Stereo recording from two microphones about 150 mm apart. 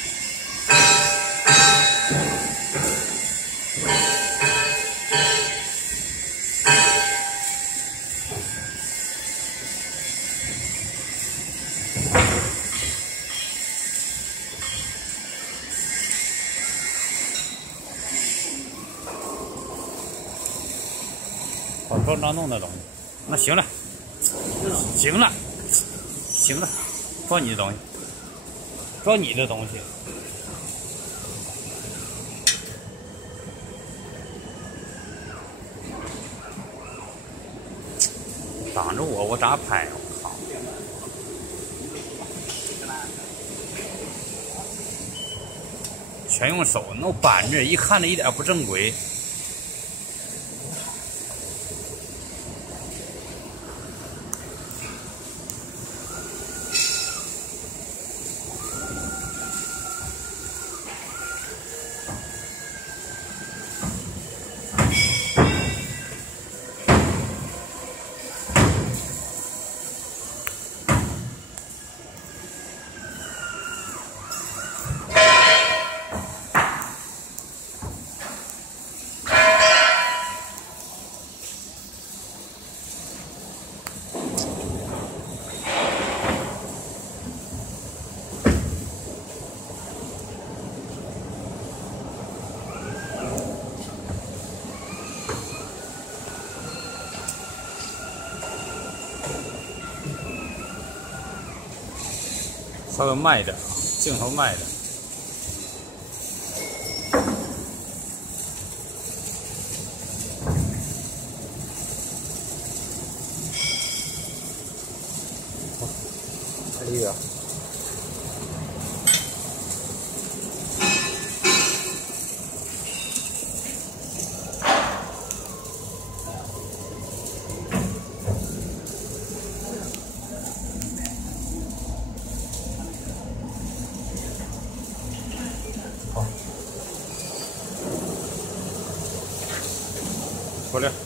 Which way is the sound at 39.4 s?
25° right (ahead or behind).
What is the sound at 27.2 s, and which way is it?
Speech, 25° right (ahead or behind).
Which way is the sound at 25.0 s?
35° right (ahead or behind).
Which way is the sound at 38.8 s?
30° right (ahead or behind).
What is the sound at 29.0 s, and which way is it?
Speech, 35° right (ahead or behind).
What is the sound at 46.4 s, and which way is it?
Speech, 25° right (ahead or behind).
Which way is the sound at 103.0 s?
20° right (ahead or behind).